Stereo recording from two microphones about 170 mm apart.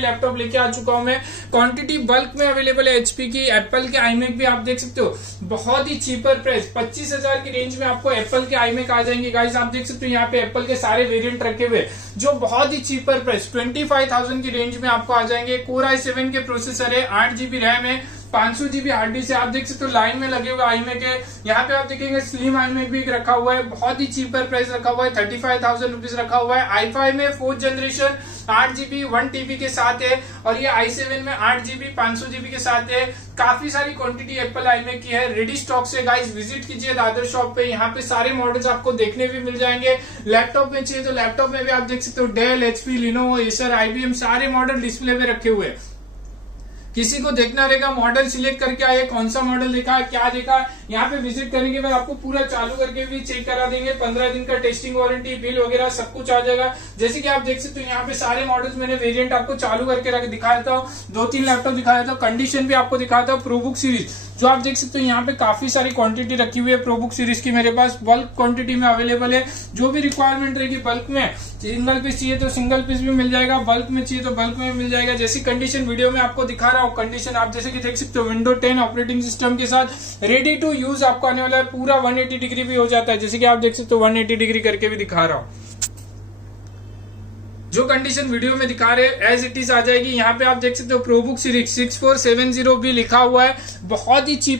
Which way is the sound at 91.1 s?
70° left (ahead or behind).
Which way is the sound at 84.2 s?
55° left (ahead or behind).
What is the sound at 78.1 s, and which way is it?
Speech, 10° left (ahead or behind).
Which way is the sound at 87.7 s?
75° left (ahead or behind).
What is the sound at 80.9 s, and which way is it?
A man's voice, 25° left (ahead or behind).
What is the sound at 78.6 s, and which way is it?
A man's voice, 25° left (ahead or behind).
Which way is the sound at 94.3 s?
30° left (ahead or behind).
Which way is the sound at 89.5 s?
55° left (ahead or behind).